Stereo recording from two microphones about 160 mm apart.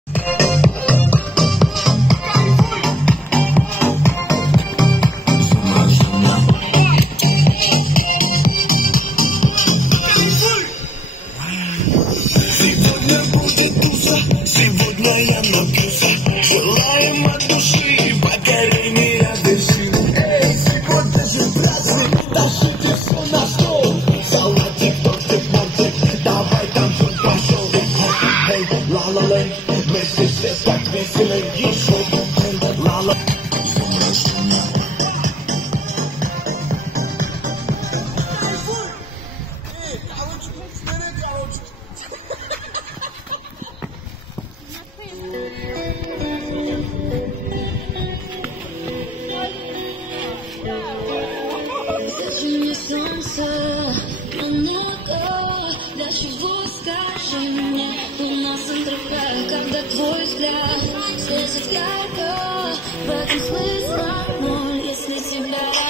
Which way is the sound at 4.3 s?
25° left (ahead or behind).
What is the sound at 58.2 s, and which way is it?
Music, 40° right (ahead or behind).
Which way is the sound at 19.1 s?
25° left (ahead or behind).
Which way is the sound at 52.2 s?
55° right (ahead or behind).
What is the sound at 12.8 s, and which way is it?
Music, 45° left (ahead or behind).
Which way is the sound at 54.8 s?
35° right (ahead or behind).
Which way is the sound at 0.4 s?
10° left (ahead or behind).